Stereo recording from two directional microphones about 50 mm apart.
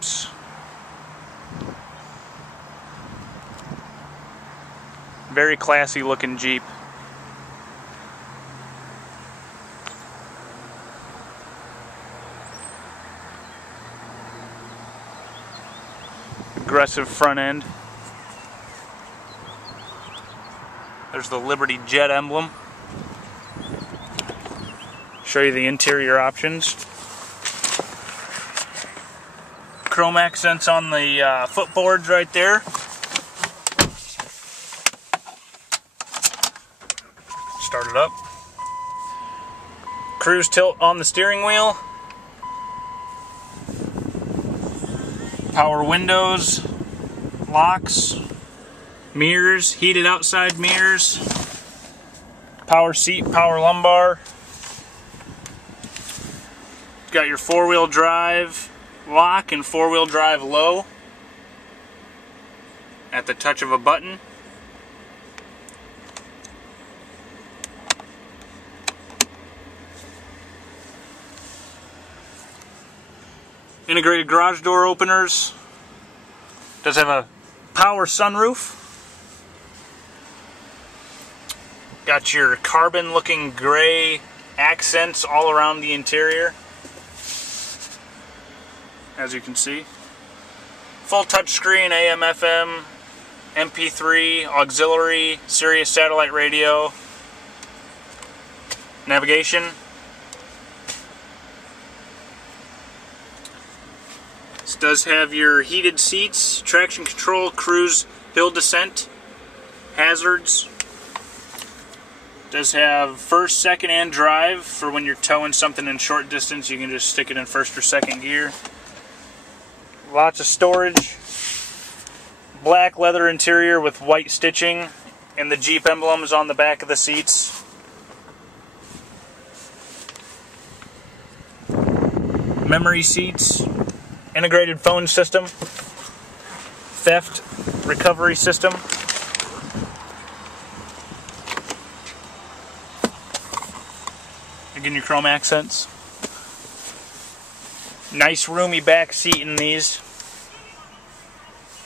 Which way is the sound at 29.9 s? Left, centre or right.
Left.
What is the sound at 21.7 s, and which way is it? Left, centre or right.
Speech, centre.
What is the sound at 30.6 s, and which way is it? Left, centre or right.
Speech, centre.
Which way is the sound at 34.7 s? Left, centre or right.
Centre.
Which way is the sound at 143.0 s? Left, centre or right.
Right.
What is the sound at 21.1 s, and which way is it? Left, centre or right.
Speech, centre.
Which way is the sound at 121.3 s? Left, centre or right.
Left.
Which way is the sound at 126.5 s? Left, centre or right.
Left.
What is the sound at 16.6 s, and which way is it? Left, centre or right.
Speech, left.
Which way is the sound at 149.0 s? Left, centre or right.
Left.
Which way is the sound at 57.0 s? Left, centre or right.
Centre.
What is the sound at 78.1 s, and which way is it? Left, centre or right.
Speech, centre.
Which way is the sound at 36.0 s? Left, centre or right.
Centre.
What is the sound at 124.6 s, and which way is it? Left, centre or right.
Speech, centre.